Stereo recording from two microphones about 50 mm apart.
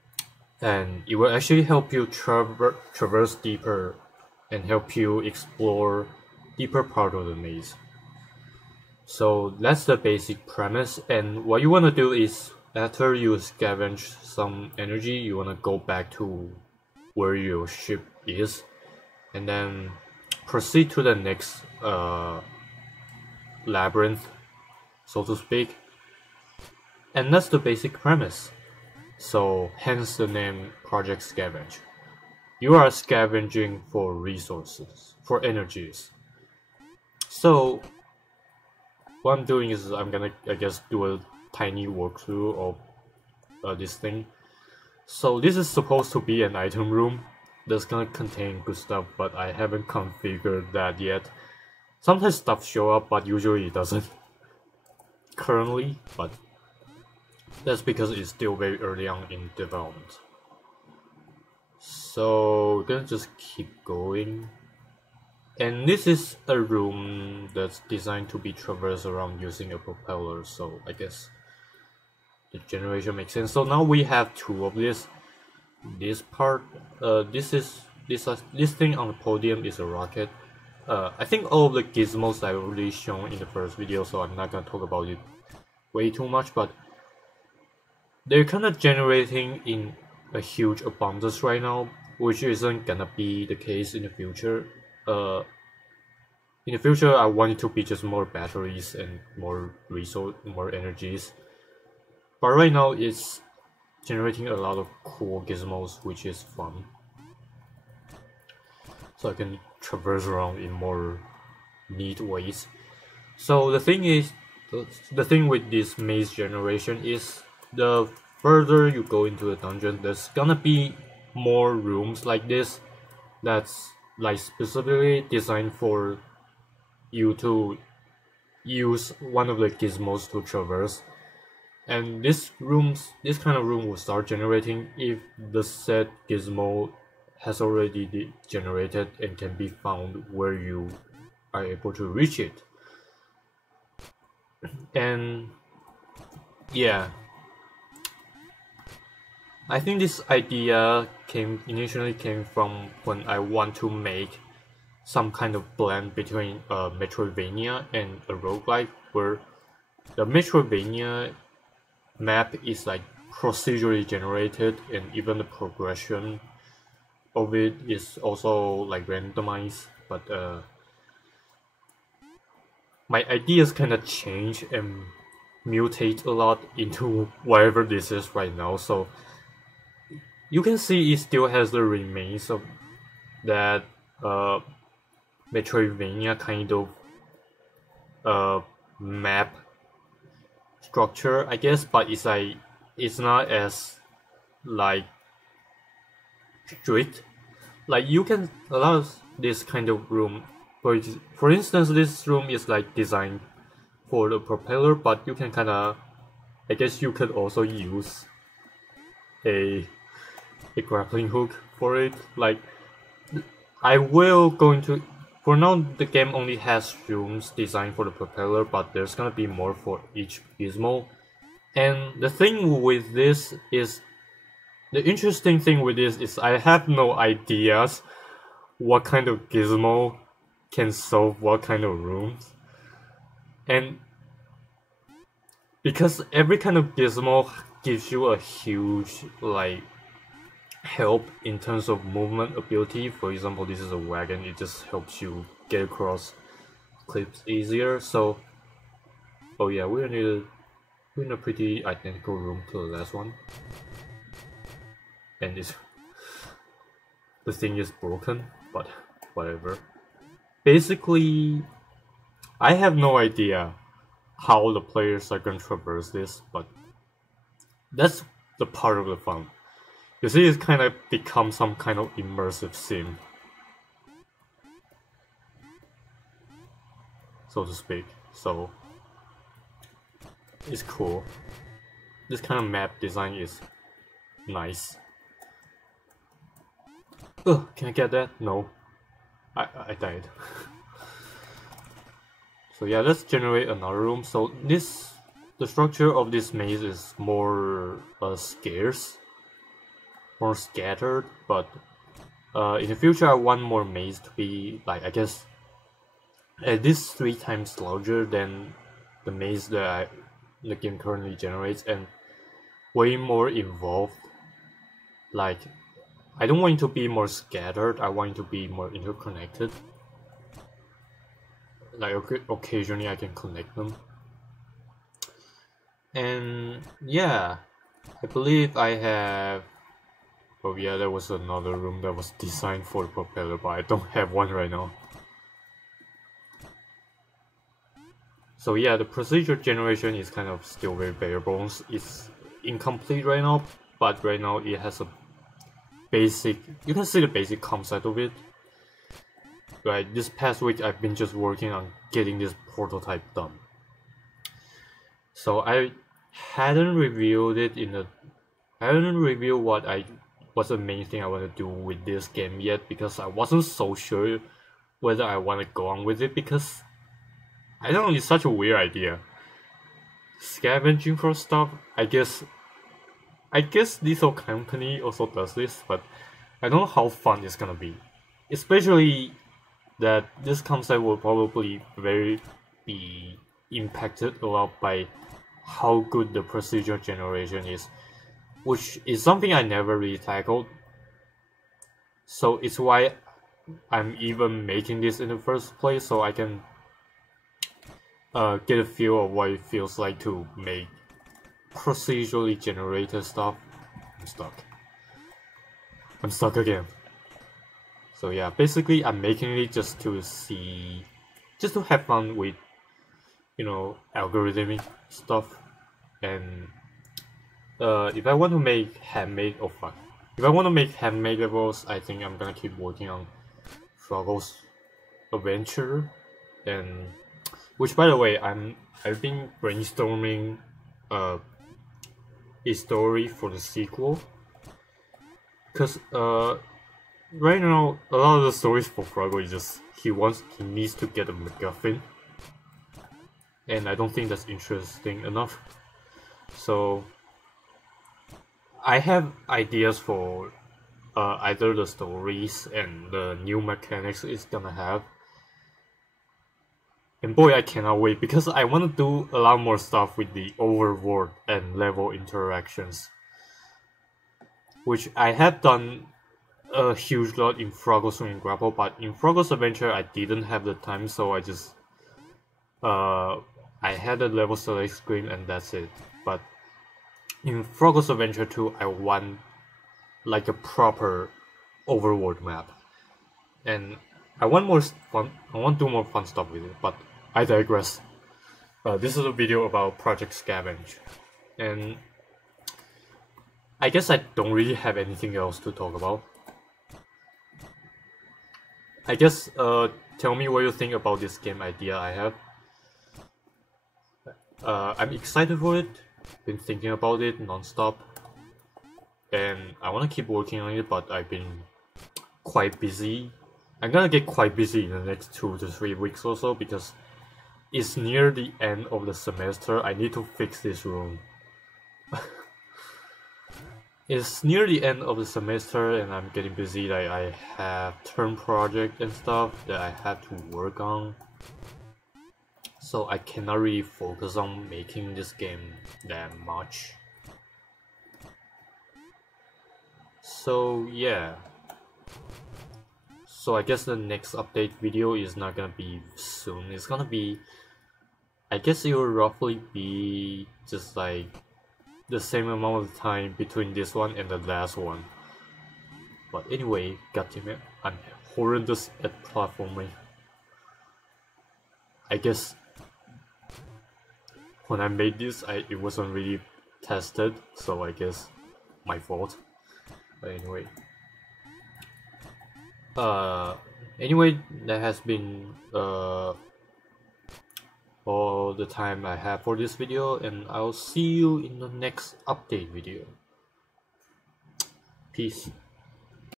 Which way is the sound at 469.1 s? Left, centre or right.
Centre.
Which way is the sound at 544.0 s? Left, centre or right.
Centre.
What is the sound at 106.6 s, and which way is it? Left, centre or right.
Music, centre.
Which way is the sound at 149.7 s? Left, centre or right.
Centre.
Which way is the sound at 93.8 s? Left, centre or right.
Centre.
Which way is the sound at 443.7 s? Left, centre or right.
Centre.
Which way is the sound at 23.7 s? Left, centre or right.
Centre.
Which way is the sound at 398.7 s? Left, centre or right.
Centre.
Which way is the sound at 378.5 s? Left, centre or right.
Centre.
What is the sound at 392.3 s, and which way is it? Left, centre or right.
Speech, centre.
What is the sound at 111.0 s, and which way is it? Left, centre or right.
Speech, centre.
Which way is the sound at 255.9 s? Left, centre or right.
Centre.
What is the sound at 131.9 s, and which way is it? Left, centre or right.
Speech, centre.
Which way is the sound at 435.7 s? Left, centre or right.
Centre.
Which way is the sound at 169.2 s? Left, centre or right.
Centre.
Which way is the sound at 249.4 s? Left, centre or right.
Centre.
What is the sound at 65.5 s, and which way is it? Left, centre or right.
Speech, centre.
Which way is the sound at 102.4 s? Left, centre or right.
Centre.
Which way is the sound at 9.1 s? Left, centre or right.
Centre.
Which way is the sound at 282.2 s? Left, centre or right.
Centre.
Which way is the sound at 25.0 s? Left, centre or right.
Centre.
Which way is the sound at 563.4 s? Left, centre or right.
Centre.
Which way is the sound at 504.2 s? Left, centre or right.
Centre.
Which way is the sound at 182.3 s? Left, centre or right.
Centre.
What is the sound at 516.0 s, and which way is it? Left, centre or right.
Speech, centre.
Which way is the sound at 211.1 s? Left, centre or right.
Centre.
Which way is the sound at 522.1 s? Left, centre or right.
Centre.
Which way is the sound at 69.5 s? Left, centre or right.
Centre.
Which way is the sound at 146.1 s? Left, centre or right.
Centre.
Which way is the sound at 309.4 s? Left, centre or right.
Centre.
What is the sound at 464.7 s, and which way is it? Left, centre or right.
Speech, centre.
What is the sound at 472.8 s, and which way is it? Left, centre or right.
Speech, centre.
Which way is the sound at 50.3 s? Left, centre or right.
Centre.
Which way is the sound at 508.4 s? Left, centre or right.
Centre.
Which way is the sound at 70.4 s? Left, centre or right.
Centre.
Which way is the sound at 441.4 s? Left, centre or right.
Centre.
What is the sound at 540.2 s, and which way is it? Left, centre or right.
Speech, centre.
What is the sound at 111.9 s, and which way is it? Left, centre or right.
Speech, centre.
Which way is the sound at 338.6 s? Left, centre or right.
Centre.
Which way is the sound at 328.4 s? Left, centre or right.
Centre.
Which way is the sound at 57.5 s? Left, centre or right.
Centre.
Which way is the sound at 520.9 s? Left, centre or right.
Centre.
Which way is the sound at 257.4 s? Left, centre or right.
Centre.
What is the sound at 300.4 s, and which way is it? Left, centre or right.
Speech, centre.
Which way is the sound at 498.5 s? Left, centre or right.
Centre.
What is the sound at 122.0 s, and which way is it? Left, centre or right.
Speech, centre.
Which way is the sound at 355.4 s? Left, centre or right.
Centre.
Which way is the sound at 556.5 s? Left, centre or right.
Centre.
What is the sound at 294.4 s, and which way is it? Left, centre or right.
Speech, centre.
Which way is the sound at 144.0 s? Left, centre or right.
Centre.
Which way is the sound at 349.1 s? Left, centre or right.
Centre.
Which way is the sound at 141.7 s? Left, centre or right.
Centre.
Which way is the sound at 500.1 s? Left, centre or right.
Centre.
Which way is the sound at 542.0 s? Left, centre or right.
Centre.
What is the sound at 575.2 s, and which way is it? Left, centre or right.
Speech, centre.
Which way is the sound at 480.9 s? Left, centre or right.
Centre.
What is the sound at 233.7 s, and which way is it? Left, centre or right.
Speech, centre.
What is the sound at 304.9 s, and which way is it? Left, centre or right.
Speech, centre.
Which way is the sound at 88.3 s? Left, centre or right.
Centre.